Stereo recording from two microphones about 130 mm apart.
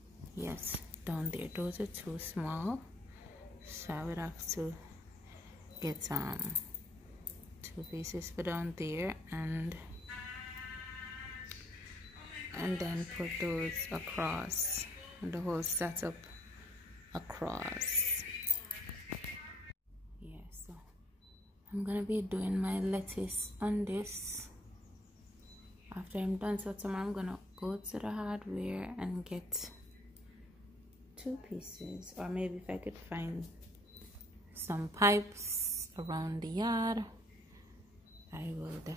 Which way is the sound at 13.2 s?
Centre (ahead or behind).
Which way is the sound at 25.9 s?
10° right (ahead or behind).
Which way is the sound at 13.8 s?
15° right (ahead or behind).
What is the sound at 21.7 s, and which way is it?
A woman's voice, 15° right (ahead or behind).